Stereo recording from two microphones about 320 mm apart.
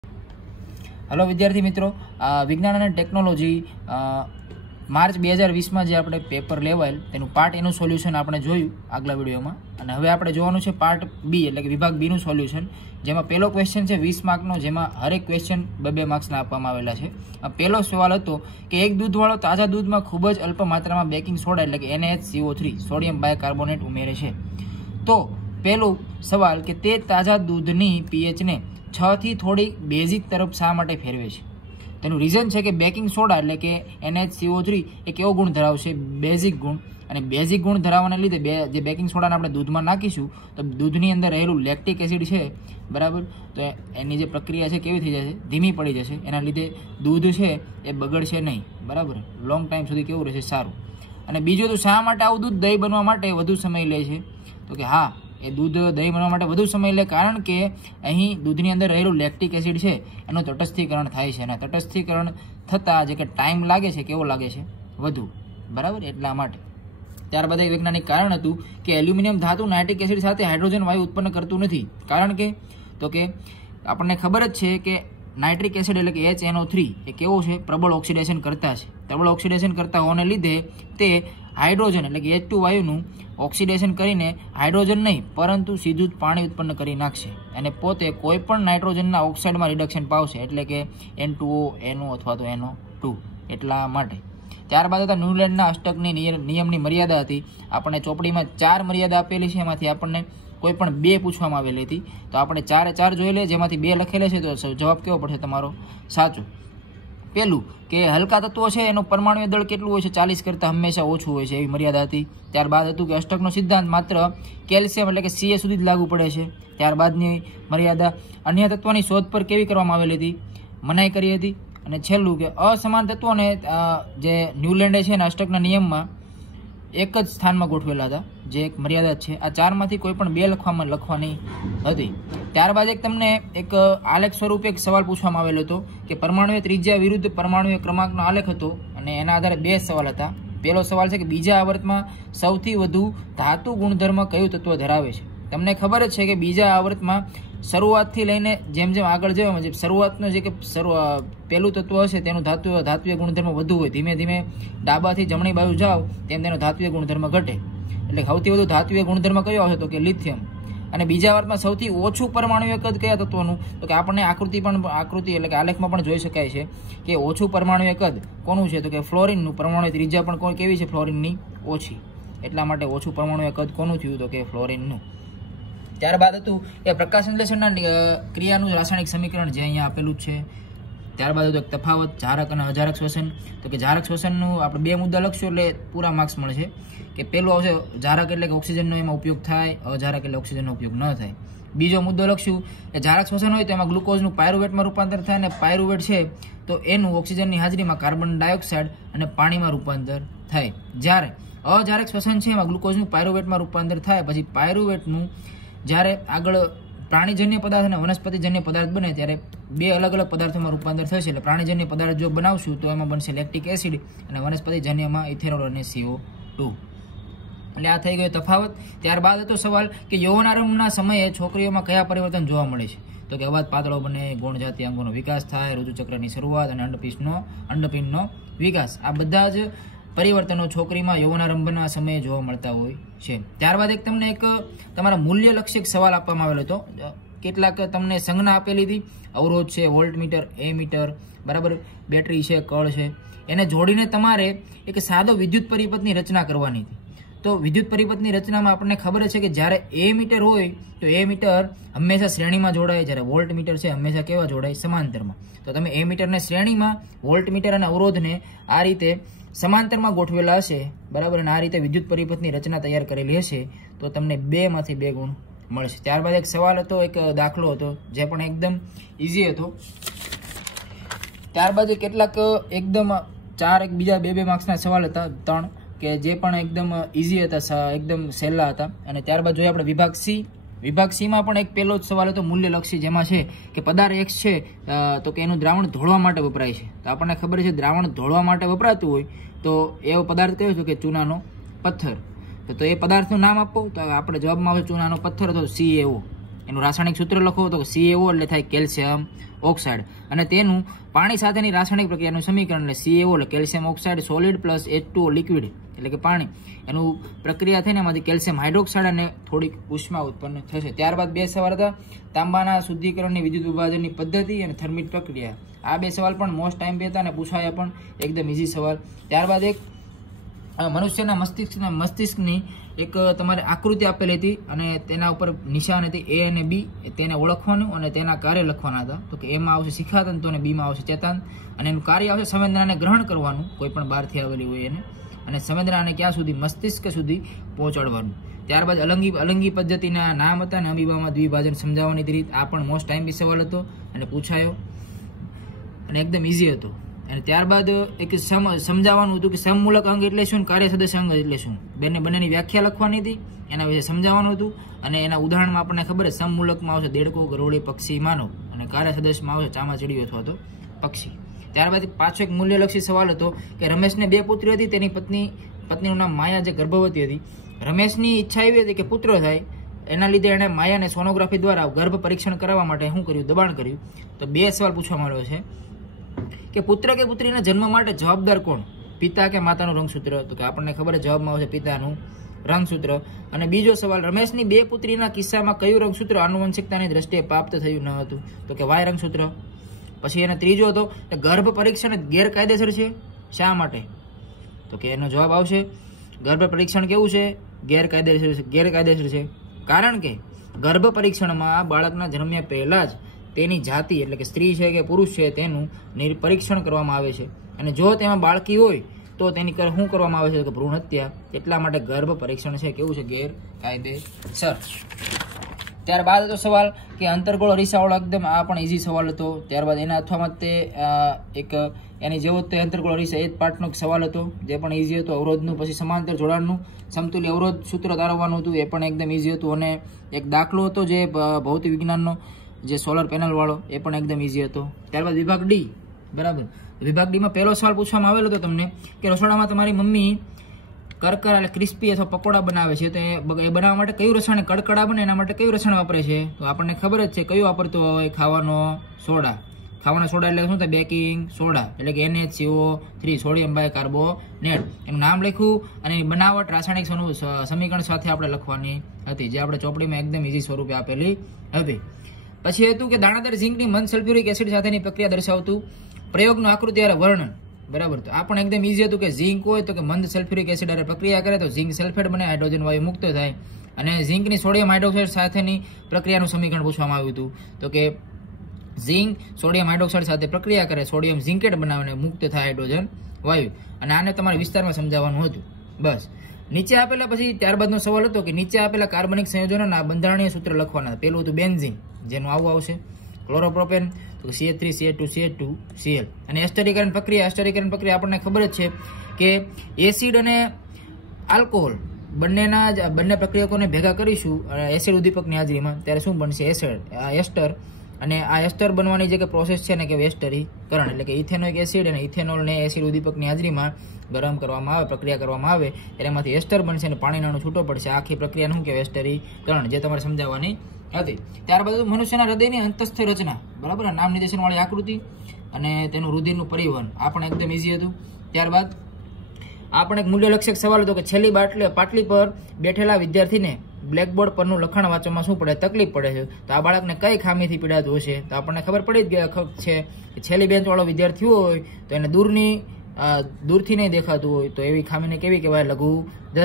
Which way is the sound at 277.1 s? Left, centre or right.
Centre.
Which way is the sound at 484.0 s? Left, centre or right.
Left.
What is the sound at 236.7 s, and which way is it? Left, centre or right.
Speech, left.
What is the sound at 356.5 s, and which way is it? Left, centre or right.
A woman's voice, left.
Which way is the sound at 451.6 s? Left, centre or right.
Left.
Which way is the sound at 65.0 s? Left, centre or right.
Centre.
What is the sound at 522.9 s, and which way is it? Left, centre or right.
A man's voice, centre.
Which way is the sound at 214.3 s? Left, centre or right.
Left.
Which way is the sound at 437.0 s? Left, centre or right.
Left.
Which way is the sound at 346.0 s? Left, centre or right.
Left.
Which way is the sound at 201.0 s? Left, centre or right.
Left.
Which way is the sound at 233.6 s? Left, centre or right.
Left.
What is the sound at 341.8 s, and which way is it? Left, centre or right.
A man's voice, left.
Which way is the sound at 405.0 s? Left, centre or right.
Left.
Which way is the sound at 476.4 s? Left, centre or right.
Left.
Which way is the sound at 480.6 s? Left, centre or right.
Left.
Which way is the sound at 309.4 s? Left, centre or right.
Centre.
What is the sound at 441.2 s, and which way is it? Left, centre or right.
Speech, left.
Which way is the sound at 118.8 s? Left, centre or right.
Centre.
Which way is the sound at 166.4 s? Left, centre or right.
Centre.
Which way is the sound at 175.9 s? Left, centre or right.
Left.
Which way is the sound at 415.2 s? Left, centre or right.
Left.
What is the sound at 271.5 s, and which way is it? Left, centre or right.
Speech, centre.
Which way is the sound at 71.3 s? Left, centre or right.
Centre.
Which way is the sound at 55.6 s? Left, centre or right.
Centre.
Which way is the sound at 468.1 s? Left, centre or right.
Left.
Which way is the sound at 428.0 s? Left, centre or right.
Centre.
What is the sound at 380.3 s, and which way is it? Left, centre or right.
Speech, left.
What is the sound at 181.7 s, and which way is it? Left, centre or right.
Speech, left.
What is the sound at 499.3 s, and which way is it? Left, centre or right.
Speech, left.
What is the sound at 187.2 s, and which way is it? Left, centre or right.
Speech, left.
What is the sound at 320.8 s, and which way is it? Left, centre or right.
Speech, centre.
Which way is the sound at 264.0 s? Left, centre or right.
Left.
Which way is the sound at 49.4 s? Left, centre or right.
Centre.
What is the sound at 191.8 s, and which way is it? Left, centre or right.
Speech, left.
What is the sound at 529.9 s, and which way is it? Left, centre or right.
A man's voice, left.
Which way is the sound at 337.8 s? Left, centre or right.
Left.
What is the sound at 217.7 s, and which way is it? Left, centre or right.
Speech, left.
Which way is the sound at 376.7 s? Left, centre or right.
Left.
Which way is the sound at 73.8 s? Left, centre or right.
Centre.